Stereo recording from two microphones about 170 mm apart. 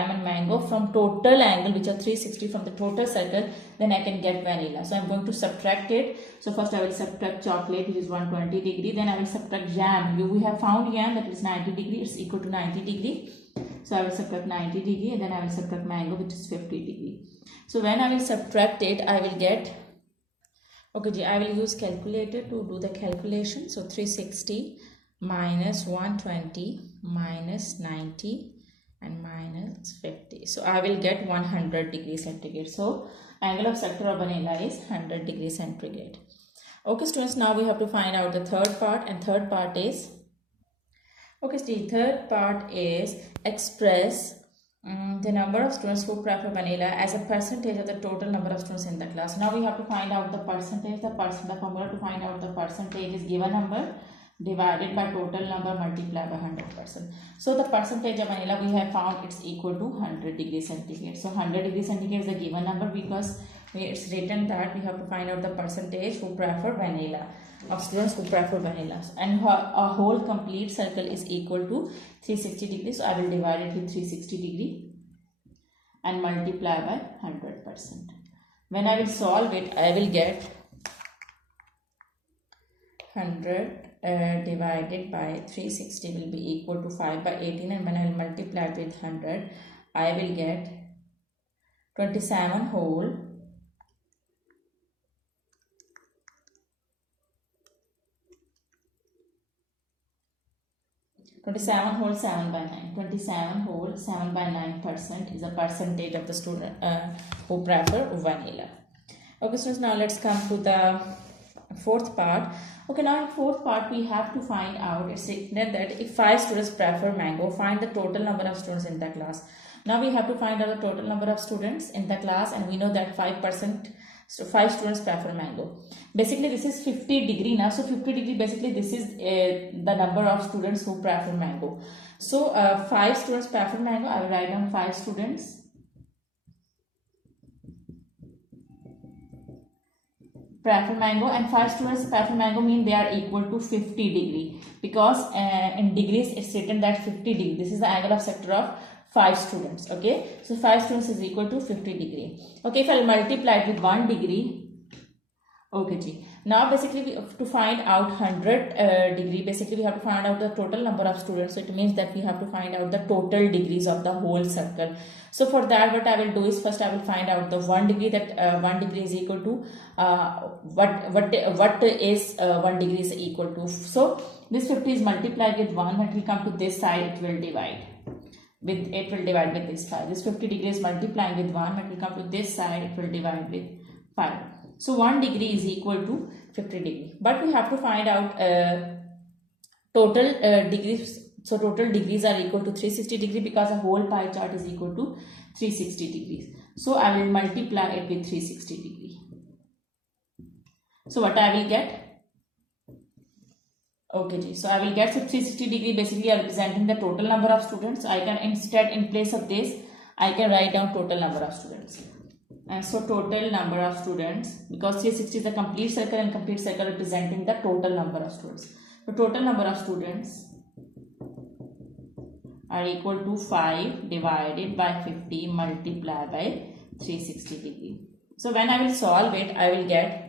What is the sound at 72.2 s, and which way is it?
A woman's voice, 40° right (ahead or behind).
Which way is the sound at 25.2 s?
55° right (ahead or behind).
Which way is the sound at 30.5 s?
55° right (ahead or behind).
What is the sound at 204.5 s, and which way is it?
A woman's voice, 40° right (ahead or behind).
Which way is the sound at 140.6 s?
30° right (ahead or behind).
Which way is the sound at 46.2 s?
55° right (ahead or behind).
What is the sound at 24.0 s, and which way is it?
Speech, 65° right (ahead or behind).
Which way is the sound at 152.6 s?
35° right (ahead or behind).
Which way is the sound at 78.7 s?
30° right (ahead or behind).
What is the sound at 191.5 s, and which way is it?
A woman's voice, 35° right (ahead or behind).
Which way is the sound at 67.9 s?
45° right (ahead or behind).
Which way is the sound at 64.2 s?
50° right (ahead or behind).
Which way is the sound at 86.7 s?
45° right (ahead or behind).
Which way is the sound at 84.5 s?
50° right (ahead or behind).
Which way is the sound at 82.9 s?
50° right (ahead or behind).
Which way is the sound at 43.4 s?
40° right (ahead or behind).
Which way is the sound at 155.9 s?
35° right (ahead or behind).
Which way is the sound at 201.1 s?
35° right (ahead or behind).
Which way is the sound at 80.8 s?
60° right (ahead or behind).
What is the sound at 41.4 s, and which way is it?
A woman's voice, 50° right (ahead or behind).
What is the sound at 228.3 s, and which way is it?
A woman's voice, 35° right (ahead or behind).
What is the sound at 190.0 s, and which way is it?
A woman's voice, 35° right (ahead or behind).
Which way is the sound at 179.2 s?
35° right (ahead or behind).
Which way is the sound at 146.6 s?
30° right (ahead or behind).